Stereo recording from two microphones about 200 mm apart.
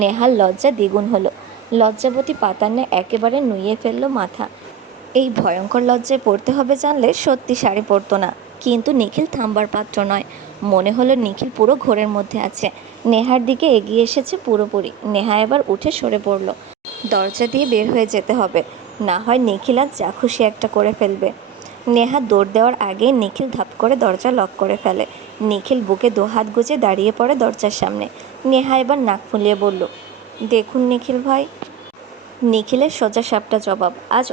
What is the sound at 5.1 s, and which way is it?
A woman's voice, 40° right (ahead or behind).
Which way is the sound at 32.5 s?
35° right (ahead or behind).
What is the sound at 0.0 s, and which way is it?
A woman's voice, 35° right (ahead or behind).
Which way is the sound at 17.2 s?
50° right (ahead or behind).